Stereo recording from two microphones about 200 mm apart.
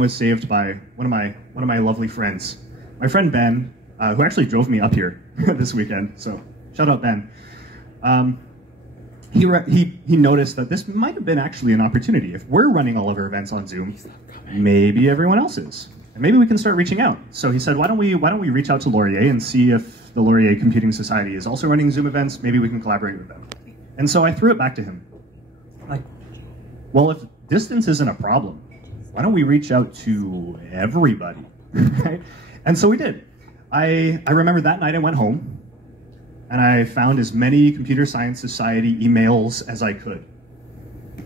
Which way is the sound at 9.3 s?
55° right (ahead or behind).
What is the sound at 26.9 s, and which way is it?
A man's voice, 55° right (ahead or behind).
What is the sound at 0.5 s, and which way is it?
Speech, 55° right (ahead or behind).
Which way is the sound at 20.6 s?
50° right (ahead or behind).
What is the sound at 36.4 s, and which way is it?
A man's voice, 55° right (ahead or behind).